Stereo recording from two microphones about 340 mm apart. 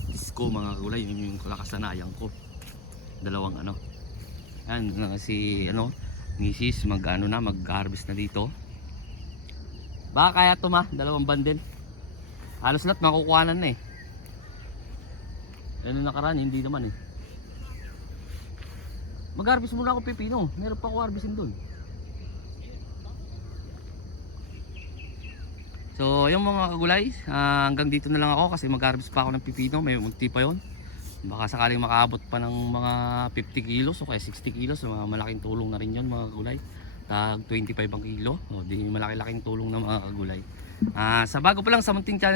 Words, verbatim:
disco mga kagulay, yun yung kalakasanayan ko. Dalawang ano. Yan si ano, misis mag ano na, mag-harvest na dito. Baka kaya to ma, dalawang bandin. Halos lahat makukuhanan na eh. Ano nakaraan, hindi naman eh. Mag-harvest muna ako pipino. Meron pa ako harvestin dun. So yung mga kagulay, uh, hanggang dito na lang ako kasi mag-harvest pa ako ng pipino. May munti pa yon. Baka sakaling makaabot pa ng mga fifty kilos o kaya sixty kilos. Mga malaking tulong na rin yun mga kagulay. Tag twenty-five ang kilo. O, di malaki-laking tulong na mga kagulay. uh, Sa bago pa lang sa munting channel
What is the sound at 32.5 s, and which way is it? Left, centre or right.
Speech, left.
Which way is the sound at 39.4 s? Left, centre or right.
Left.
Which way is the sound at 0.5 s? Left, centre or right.
Left.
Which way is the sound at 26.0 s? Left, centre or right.
Centre.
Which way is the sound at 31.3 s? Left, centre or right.
Centre.